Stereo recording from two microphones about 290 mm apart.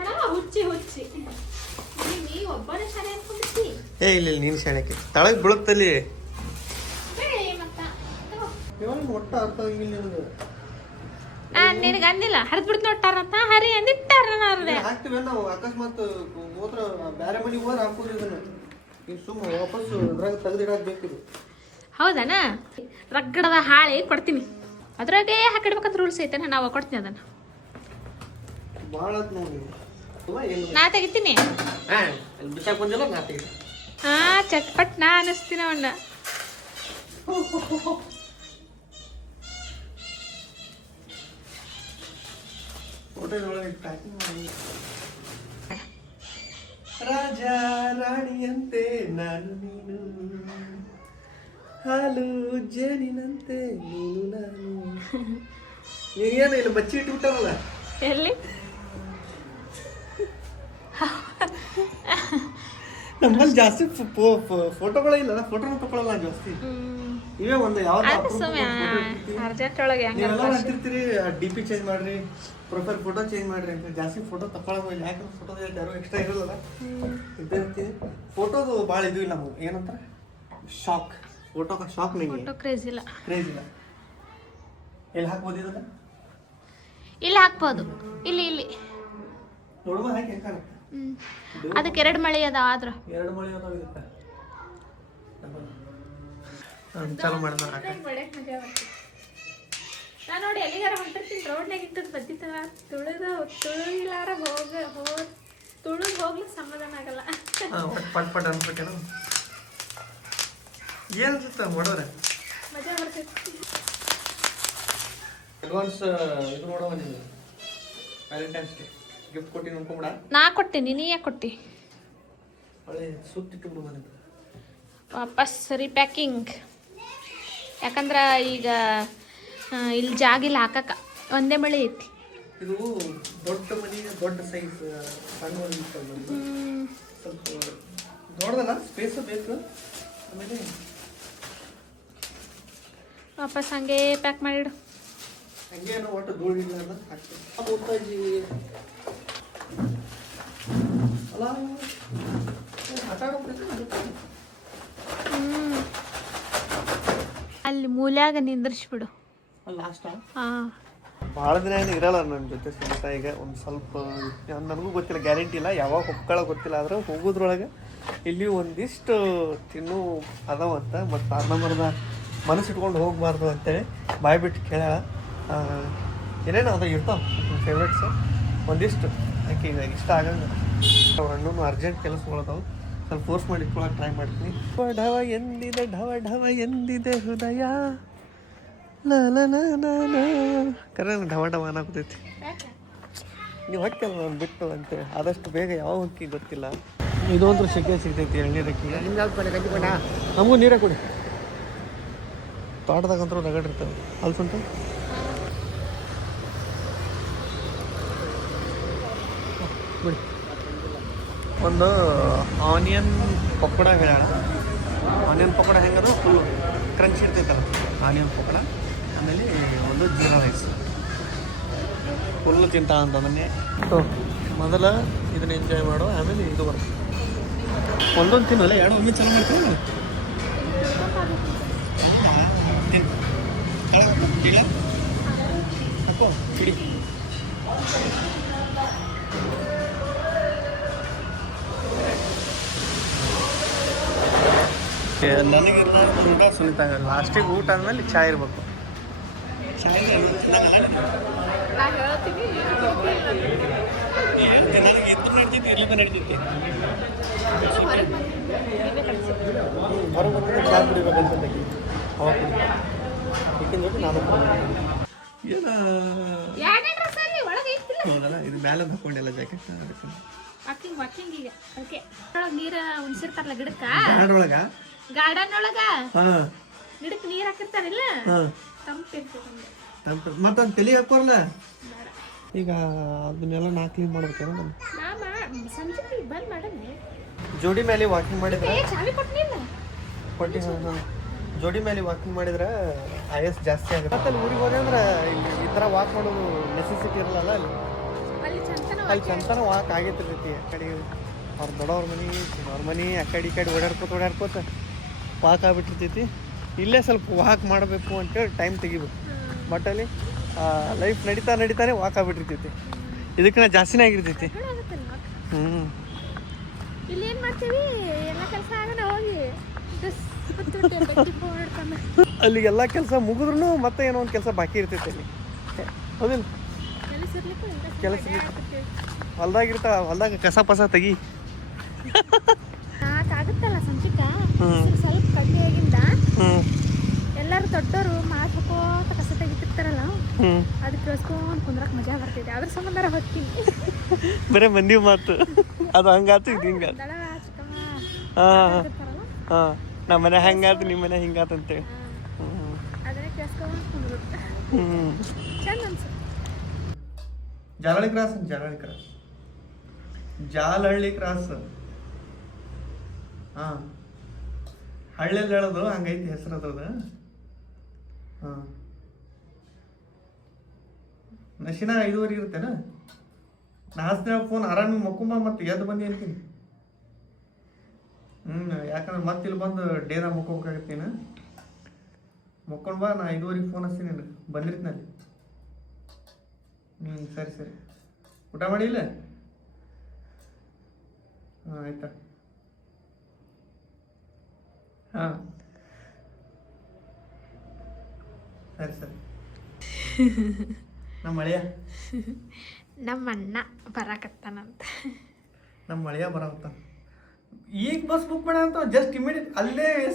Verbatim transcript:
ಏ ಇಲ್ಲ ಇಲ್ಲ ನೀನು ಶಾಣಕ್ಕೆ ತಳಗ್ ಬೀಳುತ್ತಲ್ಲಿ ಒಟ್ಟ ಅರ್ಥ ಆಗಿಲ್ಲ ನಿನಗೆ ನಿನಗೆ ಅಂದಿಲ್ಲ ಹರಿದ್ ಬಿಡ್ತು ನೋಡ್ತಾರಂತ ಹರಿ ಅಂದಿಟ್ಟಾರ ಹಾಕ್ತಿವಿ ನಾವು ಅಕಸ್ಮಾತ್ ಮೂತ್ರ ಬೇರೆ ಮನೆಗೆ ಹೋದ್ರೆ ಹಾಕೋದು ಇದನ್ನ ನೀವು ಸುಮ್ಮನೆ ವಾಪಸ್ ಇದ್ರಾಗ ತೆಗೆದಿಡಾಕ್ಬೇಕಿದು ಹೌದಣ್ಣ ರಗ್ಗಡದ ಹಾಳಿ ಕೊಡ್ತೀನಿ ಅದ್ರಾಗೆ ಹಾಕಿಡ್ಬೇಕಂತ ರೂಲ್ಸ್ ಐತೆ ನಾವು ಕೊಡ್ತೀನಿ ಅದನ್ನ ಭಾಳ ನೋಡಿ ನಾ ತೆಗಿತೀನಿ ಹಾ ಚಟ್ಪಟ್ ನಾ ಅನಿಸ್ತೀನಿ ಅವನ್ನ ರಾಜ ರಾಣಿಯಂತೆ ನಾನು ನೀನು ಹಾಲು ಜೇನಿನಂತೆ ನೀನು ನಾನು ನೀನೇನು ಇಲ್ಲಿ ಬಚ್ಚಿ ಇಟ್ಬಿಟ್ಟವಲ್ಲ ಎಲ್ಲಿ ನಮ್ಮಲ್ಲಿ ಜಾಸ್ತಿ ಫೋಟೋಗಳೇ ಇಲ್ಲ ಫೋಟೋನ ತಗೊಳ್ಳಲ್ಲ ಜಾಸ್ತಿ ಇವೇ ಒಂದು ಯಾವ್ದಿರ್ತೀರಿ ಡಿ ಪಿ ಚೇಂಜ್ ಮಾಡ್ರಿ ಪ್ರೊಫೈಲ್ ಫೋಟೋ ಚೇಂಜ್ ಮಾಡ್ರಿ ಅಂತ ಜಾಸ್ತಿ ಫೋಟೋ ತಗೊಳ್ಳೋದಿಲ್ಲ ಯಾಕಂದ್ರೆ ಫೋಟೋ ಯಾರು ಎಕ್ಸ್ಟ್ರಾ ಇರೋಲ್ಲ ಇದ್ದಿರ್ತೀವಿ ಫೋಟೋದು ಭಾಳ ಇದು ಇಲ್ಲ ನಮಗೆ ಏನಂತ ಶಾಕ್ ಫೋಟೋ ಶಾಕ್ ನಿಮಗೆ ಕ್ರೇಜ್ ಇಲ್ಲ ಕ್ರೇಜ್ ಇಲ್ಲ ಎಲ್ಲಿ ಹಾಕ್ಬೋದು ಇದನ್ನ ಇಲ್ಲಿ ಹಾಕ್ಬೋದು ಇಲ್ಲಿ ಇಲ್ಲಿ ನೋಡುವ ಹಾಕಿ ಕಾಣುತ್ತೆ ಅದಕ್ಕೆ ಎರಡು ಮಳೆ ಅದಾವ ಆದ್ರ ಎರಡು ಮಳೆ ಅದಾವ ಇದಕ್ಕೆ ಚಾಲು ಮಾಡ್ದ ನಾ ನೋಡಿ ಎಲ್ಲಿಗಾರ ಹೊಂಟಿರ್ತೀನಿ ರೋಡ್ನಾಗ ಇಂಥದ್ದು ಬದ್ದಿತ್ತವ ತುಳಿದ ತುಳಿಲಾರ ಹೋಗ ಹೋಗ ತುಳಿದು ಹೋಗ್ಲಿಕ್ಕೆ ಸಮಾಧಾನ ಆಗಲ್ಲ ಪಟ್ ಪಟ್ ಅನ್ಬೇಕೇನು ಏನು ಅನ್ಸುತ್ತೆ ಮಾಡೋರೆ ಮಜಾ ಬರ್ತೈತಿ ಅಡ್ವಾನ್ಸ್ ಇದು ನೋಡವ ನೀನು ವ್ಯಾಲೆಂಟೈನ್ಸ್ ಡೇ ಗಿಫ್ಟ್ ಕೊಟ್ಟಿ ಅನ್ಕೊಂಬಿಡ ನಾ ಕೊಟ್ಟಿನಿ ನೀ ಯಾಕೆ ಕೊಟ್ಟಿ ಒಳ್ಳೆ ಸುತ್ತಿಟ್ಟು ಬಿಡು ಮನೆ ವಾಪಸ್ ರೀಪ್ಯಾಕಿಂಗ್ ಯಾಕಂದ್ರೆ ಈಗ ಇಲ್ಲಿ ಜಾಗಿಲ್ಲ ಹಾಕಕ್ಕ ಒಂದೇ ಮಳೆ ಐತಿ ಇದು ದೊಡ್ಡ ಮನೆ ದೊಡ್ಡ ಸೈಜ್ ಸಣ್ಣ ಸ್ವಲ್ಪ ದೊಡ್ಡದಲ್ಲ ಸ್ಪೇಸ್ ಬೇಕು ಆಮೇಲೆ ವಾಪಸ್ ಹಂಗೆ ಪ್ಯಾಕ್ ಮಾಡಿಡು ಹಂಗೆ ಏನೋ ಒಟ್ಟು ಧೂಳಿಲ್ಲ ಅಂತ ಹಾಕ್ತೀನಿ ಹೋಗ್ತಾಜಿ ಅಲ್ಲ ಹ್ಞೂ ಅಲ್ಲಿ ಮೂಲ್ಯಾಗ ನಿಂದ್ರಿಸ್ಬಿಡು ಹಾಂ ಭಾಳ ದಿನ ಏನು ಇರಲ್ಲ ನನ್ನ ಜೊತೆ ಸುಮಿತಾ ಈಗ ಒಂದು ಸ್ವಲ್ಪ ನನಗೂ ಗೊತ್ತಿಲ್ಲ ಗ್ಯಾರಂಟಿ ಇಲ್ಲ ಯಾವಾಗ ಹೋಗ್ಕೊಳ್ಳೋ ಗೊತ್ತಿಲ್ಲ ಆದ್ರೆ ಹೋಗೋದ್ರೊಳಗೆ ಇಲ್ಲಿ ಒಂದಿಷ್ಟು ತಿನ್ನು ಅದಾವಂತ ಮತ್ತು ಅರ್ಧಂಬರ್ಧ ಮನಸ್ಸಿಟ್ಕೊಂಡು ಹೋಗಬಾರ್ದು ಅಂತೇಳಿ ಬಾಯ್ಬಿಟ್ಟು ಕೇಳ ಏನೇನು ಅದ ಇರ್ತಾವೆ ಫೇವ್ರೇಟ್ಸು ಒಂದಿಷ್ಟು ಯಾಕೆ ಈಗ ಇಷ್ಟ ಆಗಂಗೆ ಹಣ್ಣು ಅರ್ಜೆಂಟ್ ಕೆಲಸಗಳದಾವು ಸ್ವಲ್ಪ ಫೋರ್ಸ್ ಮಾಡಿ ಇಟ್ಕೊಳಕ್ಕೆ ಟ್ರೈ ಮಾಡ್ತೀನಿ ಢವ ಎಂದಿದೆ ಢವ ಢವ ಎಂದಿದೆ ಹೃದಯ ಕರೆ ಢವ ಢವ ಅನ್ನಾಗ್ತೈತಿ ನೀವು ಹೊಕ್ಕಲ್ಲ ನಾನು ಬಿಟ್ಟು ಅಂತೇಳಿ ಆದಷ್ಟು ಬೇಗ ಯಾವ ಹೊಕ್ಕಿ ಗೊತ್ತಿಲ್ಲ ಇದೊಂದು ಶೆಕೆ ಸಿಗ್ತೈತಿ ಎಳ್ನೀರಕ್ಕಿ ನಮಗೂ ನೀರೇ ಕೊಡಿ ತೋಟದಾಗಂತೂ ರಗಡಿರ್ತವೆ ಅಲ್ಸುಂಟು ಬಿಡಿ ಒಂದು ಆನಿಯನ್ ಪಕೋಡ ಹೇಳ್ಯಾಳ. ಆನಿಯನ್ ಪಕೋಡ ಹೆಂಗದ ಫುಲ್ ಕ್ರಂಚ್ ಇರ್ತೈತಲ್ಲ ಆನಿಯನ್ ಪಕೋಡ. ಆಮೇಲೆ ಒಂದು ಜೀರಾ ರೈಸ್ ಫುಲ್ಲು ತಿಂತಾಳ ಅಂತ ಅದನ್ನೇ. ಸೊ ಮೊದಲ ಇದನ್ನ ಎಂಜಾಯ್ ಮಾಡೋ, ಆಮೇಲೆ ಇದು ಬರ್ತದೆ. ಒಂದೊಂದು ತಿನ್ನಲ್ಲ, ಎರಡು ಒಮ್ಮೆ ಚೆನ್ನಾಗಿ ಮಾಡ್ತೀವಿ. ಹಾಕೋ ಕಿಡಿ. ನನಗೆ ಊಟ ಸುನಿತಾಗ ಲಾಸ್ಟಿಗೆ ಊಟ ಆದ್ಮೇಲೆ ಚಾ ಇರ್ಬೇಕು. ಇರ್ಲಿಕ್ಕೆ ನಡೀತೈತಿ. ಹೊರಗೆ ಬಂದ್ರೆ ಚಾ ಕುಡಿಬೇಕಂತ ಅವಾಗ ಕುಡಿಬೇಕು. ನಾನು ಏನಲ್ಲ ಇದು ಮ್ಯಾಲೆ ಹಾಕೊಂಡೆಲ್ಲ ಜಾಕೆಟ್ ನೀರ ಉಣಿಸಿರ್ತಾರಲ್ಲ ಗಿಡಕ್ಕ ಒಳಗ ಗಾರ್ಡನ್ ಒಳಗ ಗಿಡಕ್ಕೆ ನೀರ್ ಹಾಕಿರ್ತಾರಲ್ಲ ತಂಪ ಮತ್ತೊಂದು ತಲೆ ಹಾಕೋರ್ಲ. ಈಗ ಅದನ್ನೆಲ್ಲ ನಾ ಕ್ಲೀನ್ ಮಾಡ್ಬೇಕೇನ ಜೋಡಿ ಮೇಲೆ ವಾಕಿಂಗ್ ಮಾಡಿದ್ರೆ ಕೊಟ್ಟಿ ಜೋಡಿ ಮೇಲೆ ವಾಕಿಂಗ್ ಮಾಡಿದ್ರೆ ಆಯಸ್ ಜಾಸ್ತಿ ಆಗುತ್ತೆ. ಮತ್ತೆ ಅಲ್ಲಿ ಊರಿಗೆ ಹೋದೆ ಅಂದ್ರೆ ಇಲ್ಲಿ ಈ ಥರ ವಾಕ್ ಮಾಡೋದು ನೆಸೆಸಿಟಿ ಇರಲ್ಲ ಅಲ್ಲಿ ಅಲ್ಲಿ ಚಂತನ ವಾಕ್ ಆಗೈತಿರ್ತೈತಿ. ಆ ಕಡೆ ಅವ್ರ ದೊಡ್ಡವ್ರ ಮನೆ ಅವ್ರ ಮನೆ ಆ ಕಡೆ ಈ ಕಡೆ ಓಡಾಡ್ಕೋತ ಓಡಾಡ್ಕೋತ ವಾಕ್ ಆಗ್ಬಿಟ್ಟಿರ್ತೈತಿ. ಇಲ್ಲೇ ಸ್ವಲ್ಪ ವಾಕ್ ಮಾಡಬೇಕು ಅಂತೇಳಿ ಟೈಮ್ ತೆಗಿಬೇಕು. ಬಟ್ ಅಲ್ಲಿ ಲೈಫ್ ನಡೀತಾ ನಡೀತಾನೆ ವಾಕ್ ಆಗ್ಬಿಟ್ಟಿರ್ತೈತಿ. ಇದಕ್ಕಿಂತ ಜಾಸ್ತಿನೇ ಆಗಿರ್ತೈತಿ. ಹ್ಞೂ ಇಲ್ಲಿ ಏನು ಮಾಡ್ತೀವಿ ಎಲ್ಲ ಕೆಲಸ ಆಗೋಣ ಹೋಗಿ ಅಲ್ಲಿಗೆಲ್ಲ ಕೆಲಸ ಮುಗಿದ್ರು ಮತ್ತೆ ಏನೋ ಒಂದು ಕೆಲಸ ಬಾಕಿ ಇರ್ತೈತೆ ಅಲ್ಲಿ. ಹೌದಿಲ್ಲ ಕೆಲಸ ಹೊಲ್ದಾಗಿರ್ತಾವ, ಹೊಲ್ದಾಗ ಕಸ ಪಸ ತೆಗಿ. ಆಗುತ್ತಲ್ಲ ಸಂಚಿಕ ಸ್ವಲ್ಪ ಕಡ್ಡಿಯಾಗಿಂದ ಎಲ್ಲರೂ ದೊಡ್ಡವರು ಮಾತು ಹಾಕೋತ ಕಸ ತೆಗಿತಿರ್ತಾರಲ್ಲ, ಅದಕ್ಕೆ ಕೇಳಿಸ್ಕೊಂಡು ಕುಂದ್ರಕ್ಕೆ ಮಜಾ ಬರ್ತೈತೆ. ಅದ್ರ ಸಂಬಂಧ ಹೊತ್ತೀನಿ ಬರೇ ಮಂದಿ ಮಾತು ಅದು ಹಂಗಾತು ಇದು ಹಿಂಗಾತು. ಹಾಂ ಹಾಂ ನಮ್ಮ ಮನೆ ಹಂಗಾತು ನಿಮ್ಮ ಮನೆ ಹಿಂಗಾತು ಅಂತೇಳಿ ಅದನ್ನೇ ಕೇಳಿಸ್ಕೊಂಡು ಕುಂದ್ರುತ್ತೆ. ಹ್ಞೂ ಚಂದ ಅನ್ಸುತ್ತೆ. Jalahalli cross Jalahalli cross Jalahalli cross ಹಾಂ ಹಳ್ಳಿಯಲ್ಲಿ ಹೇಳೋದು ಹಂಗೈತಿ ಹೆಸರು ಅದ್ರದ್ದು. ಹಾಂ ನಶಿನ ಐದುವರೆಗೆ ಇರುತ್ತೇನ? ನಾ ಹಚ್ತೇನೆ ಫೋನ್ ಆರಾಮಿ ಮಕ್ಕೊಂಬ ಮತ್ತೆ ಎದ್ದು ಬಂದು ಅಂತೀನಿ. ಹ್ಞೂ ಯಾಕಂದ್ರೆ ಮತ್ತೆ ಇಲ್ಲಿ ಬಂದು ಡೇರ ಮಕ್ಕೋಬೇಕಾಗತ್ತೇನ. ಮಕ್ಕೊಂಡು ಬಾ, ನಾ ಐದುವರೆಗೆ ಫೋನ್ ಹಚ್ತೀನಿ ನಿನಗೆ ಬಂದಿರ್ತೀನಿ. ಹ್ಞೂ ಸರಿ ಸರಿ. ಊಟ ಮಾಡಿಲ್ಲ? ಹಾಂ ಆಯ್ತಾ. ಹಾಂ ಸರಿ ಸರಿ. ನಮ್ಮ ಮಳೆಯ ನಮ್ಮ ಅಣ್ಣ ಬರಾಕತ್ತಾನಂತ. ನಮ್ಮ ಮಳೆಯ ಬರಾಕತ್ತಾನ. ಈಗ ಬಸ್ ಬುಕ್ ಮಾಡ ಅಂತ ಜಸ್ಟ್ ಇಮಿಡಿಯೇಟ್ ಅಲ್ಲೇ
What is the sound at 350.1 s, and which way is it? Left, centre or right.
Speech, left.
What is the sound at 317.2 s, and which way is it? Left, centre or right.
Speech, centre.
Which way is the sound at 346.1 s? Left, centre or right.
Left.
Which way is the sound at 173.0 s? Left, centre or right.
Centre.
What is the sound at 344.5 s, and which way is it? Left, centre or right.
Speech, left.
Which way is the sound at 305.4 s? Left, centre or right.
Left.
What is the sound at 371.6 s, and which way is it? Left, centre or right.
A man's voice, centre.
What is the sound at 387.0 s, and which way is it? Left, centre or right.
A man's voice, centre.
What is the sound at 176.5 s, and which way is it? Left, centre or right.
Speech, centre.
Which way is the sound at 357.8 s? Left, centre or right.
Centre.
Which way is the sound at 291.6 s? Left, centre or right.
Centre.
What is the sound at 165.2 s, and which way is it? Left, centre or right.
Speech, centre.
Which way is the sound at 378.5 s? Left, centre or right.
Centre.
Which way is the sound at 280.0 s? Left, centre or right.
Right.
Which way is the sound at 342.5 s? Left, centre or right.
Centre.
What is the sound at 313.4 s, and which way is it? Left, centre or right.
Speech, left.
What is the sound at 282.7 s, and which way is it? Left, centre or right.
Speech, right.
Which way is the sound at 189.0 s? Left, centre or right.
Centre.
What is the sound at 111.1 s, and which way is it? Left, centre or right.
Speech, centre.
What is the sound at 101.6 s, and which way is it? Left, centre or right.
Speech, centre.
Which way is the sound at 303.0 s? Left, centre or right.
Centre.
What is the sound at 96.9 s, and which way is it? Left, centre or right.
Speech, centre.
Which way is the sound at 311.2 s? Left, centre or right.
Centre.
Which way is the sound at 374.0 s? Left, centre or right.
Centre.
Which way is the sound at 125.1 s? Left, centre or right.
Centre.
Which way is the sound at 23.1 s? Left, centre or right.
Centre.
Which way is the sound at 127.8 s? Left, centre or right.
Centre.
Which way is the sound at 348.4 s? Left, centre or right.
Left.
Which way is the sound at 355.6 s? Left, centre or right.
Centre.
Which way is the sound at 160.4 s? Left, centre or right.
Centre.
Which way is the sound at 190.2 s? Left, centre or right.
Centre.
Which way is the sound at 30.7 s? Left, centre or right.
Centre.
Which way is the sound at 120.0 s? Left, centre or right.
Centre.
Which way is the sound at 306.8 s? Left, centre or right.
Left.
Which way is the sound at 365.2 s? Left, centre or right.
Centre.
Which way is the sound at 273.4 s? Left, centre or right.
Centre.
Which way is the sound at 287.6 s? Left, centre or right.
Centre.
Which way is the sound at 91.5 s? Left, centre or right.
Centre.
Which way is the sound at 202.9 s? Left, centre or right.
Centre.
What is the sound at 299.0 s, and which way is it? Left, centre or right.
Speech, centre.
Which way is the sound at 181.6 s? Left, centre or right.
Centre.